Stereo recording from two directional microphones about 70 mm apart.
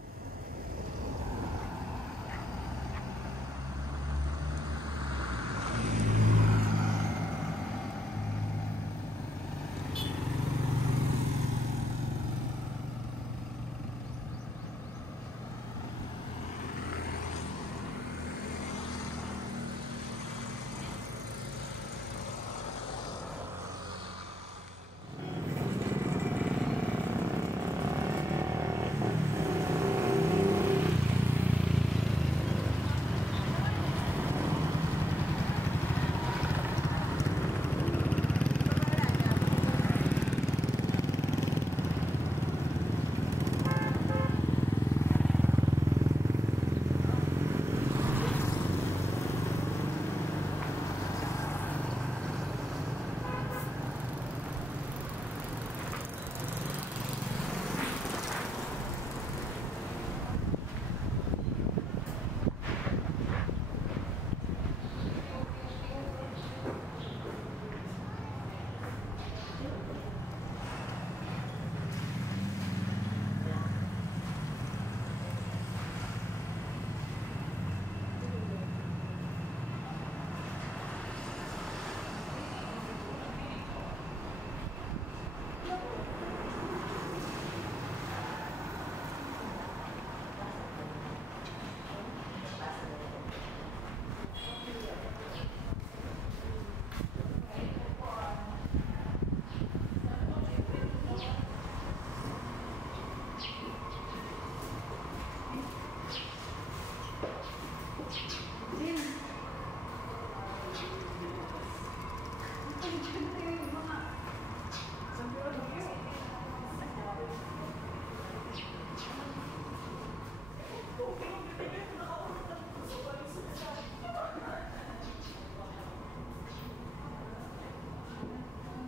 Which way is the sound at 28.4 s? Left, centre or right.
Right.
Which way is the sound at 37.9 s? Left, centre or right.
Centre.